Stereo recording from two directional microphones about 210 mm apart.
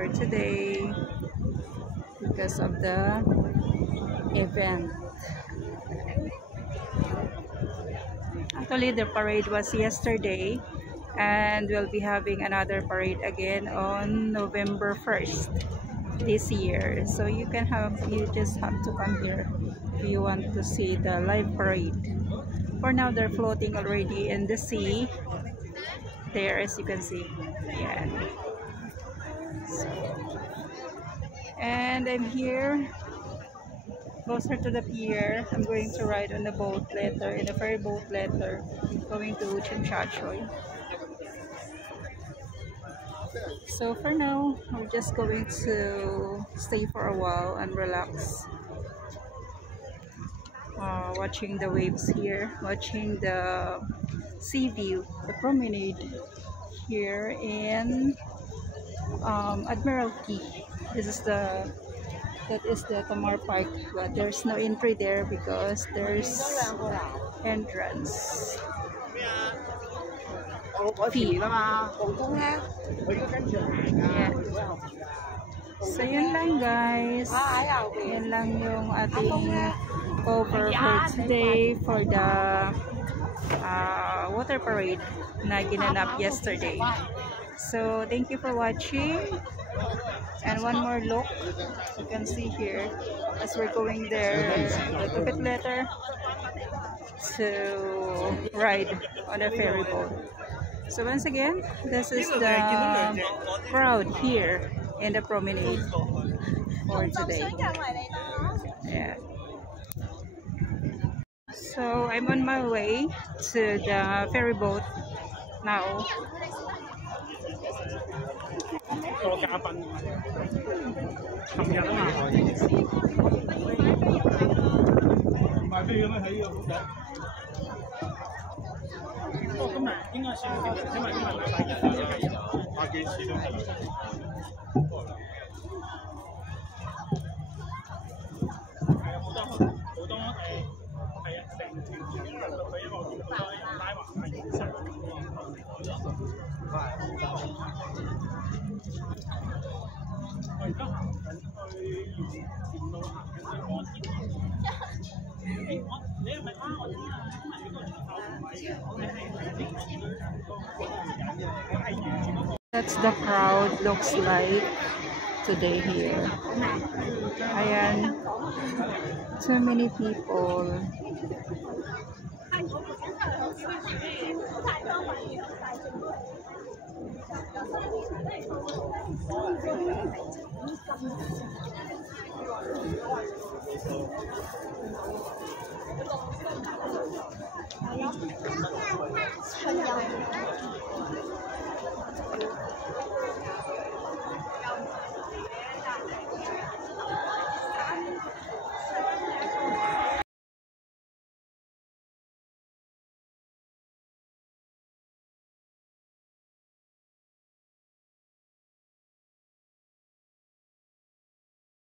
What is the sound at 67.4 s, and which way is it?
A woman's voice, 15° right (ahead or behind).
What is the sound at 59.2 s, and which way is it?
Speech, 10° left (ahead or behind).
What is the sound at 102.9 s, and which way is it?
Speech, 40° right (ahead or behind).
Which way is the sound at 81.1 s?
30° right (ahead or behind).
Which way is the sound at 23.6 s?
15° right (ahead or behind).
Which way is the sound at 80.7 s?
10° right (ahead or behind).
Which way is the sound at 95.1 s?
Centre (ahead or behind).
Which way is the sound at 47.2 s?
20° right (ahead or behind).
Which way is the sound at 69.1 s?
35° right (ahead or behind).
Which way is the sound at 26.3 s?
Centre (ahead or behind).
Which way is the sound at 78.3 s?
15° right (ahead or behind).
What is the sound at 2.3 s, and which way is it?
Speech, 15° right (ahead or behind).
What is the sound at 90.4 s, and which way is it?
A woman's voice, 5° right (ahead or behind).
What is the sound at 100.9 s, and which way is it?
Speech, 15° right (ahead or behind).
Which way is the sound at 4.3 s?
20° right (ahead or behind).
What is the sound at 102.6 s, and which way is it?
Speech, 15° right (ahead or behind).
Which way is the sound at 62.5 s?
35° right (ahead or behind).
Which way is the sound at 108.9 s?
15° right (ahead or behind).